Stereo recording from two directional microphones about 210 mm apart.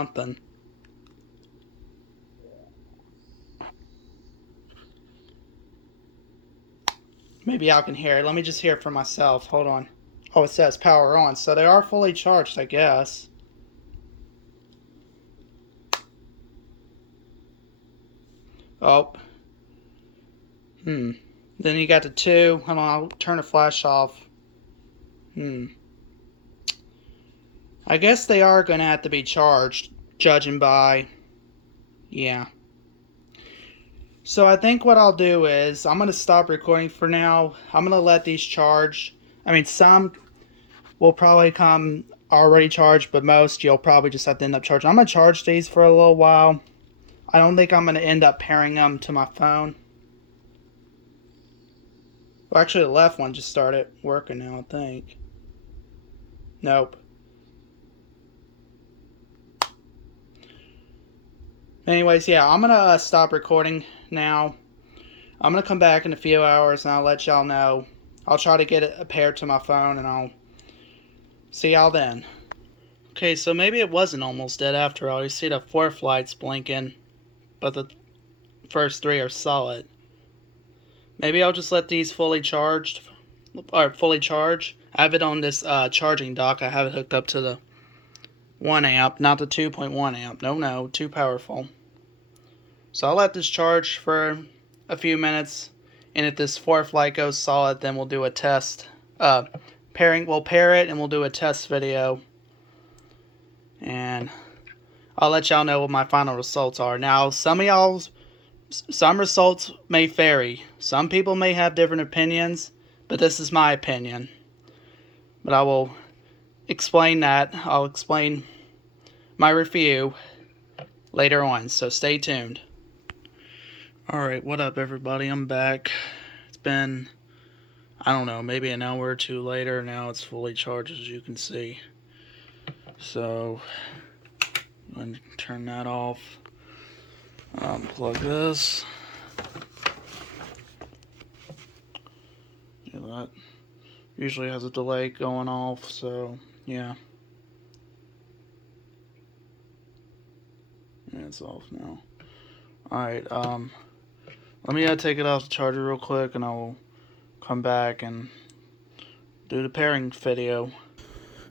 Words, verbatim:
something. Maybe I can hear it. Let me just hear it for myself. Hold on. Oh, it says power on. So they are fully charged, I guess. Oh. Hmm. Then you got the two. Hold on, I'll turn the flash off. Hmm. I guess they are going to have to be charged, judging by... Yeah. So I think what I'll do is, I'm going to stop recording for now. I'm going to let these charge. I mean, some will probably come already charged, but most you'll probably just have to end up charging. I'm going to charge these for a little while. I don't think I'm going to end up pairing them to my phone. Well, actually, the left one just started working now, I think. Nope. Anyways, yeah, I'm going to uh, stop recording now. I'm going to come back in a few hours and I'll let y'all know. I'll try to get it paired to my phone and I'll see y'all then. Okay, so maybe it wasn't almost dead after all. You see the fourth light's blinking, but the first three are solid. Maybe I'll just let these fully charged, or fully charge. I have it on this uh, charging dock. I have it hooked up to the one amp, not the two point one amp. No, no, too powerful. So I'll let this charge for a few minutes, and if this fourth light goes solid, then we'll do a test. Uh, pairing, we'll pair it, and we'll do a test video. And I'll let y'all know what my final results are. Now, some of y'all's, some results may vary. Some people may have different opinions, but this is my opinion. But I will explain that. I'll explain my review later on, so stay tuned. Alright, what up everybody? I'm back. It's been, I don't know, maybe an hour or two later. Now it's fully charged, as you can see. So, I'm going to turn that off. Unplug this. Yeah, that usually has a delay going off, so yeah. Yeah, it's off now. Alright, um, let me uh, take it off the charger real quick and I will come back and do the pairing video.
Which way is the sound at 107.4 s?
5° right (ahead or behind).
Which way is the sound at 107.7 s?
20° left (ahead or behind).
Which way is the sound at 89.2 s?
30° left (ahead or behind).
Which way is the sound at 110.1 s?
25° left (ahead or behind).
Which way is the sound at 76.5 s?
25° left (ahead or behind).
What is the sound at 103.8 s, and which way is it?
Speech, 5° left (ahead or behind).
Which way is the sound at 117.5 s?
25° left (ahead or behind).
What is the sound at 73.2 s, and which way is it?
Speech, centre (ahead or behind).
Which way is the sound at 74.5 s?
25° left (ahead or behind).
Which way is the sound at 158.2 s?
25° left (ahead or behind).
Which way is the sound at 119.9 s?
25° left (ahead or behind).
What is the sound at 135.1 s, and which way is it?
Speech, centre (ahead or behind).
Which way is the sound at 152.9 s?
5° left (ahead or behind).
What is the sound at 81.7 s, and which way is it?
Speech, 25° left (ahead or behind).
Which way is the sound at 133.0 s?
25° left (ahead or behind).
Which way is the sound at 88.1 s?
15° right (ahead or behind).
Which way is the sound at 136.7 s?
15° right (ahead or behind).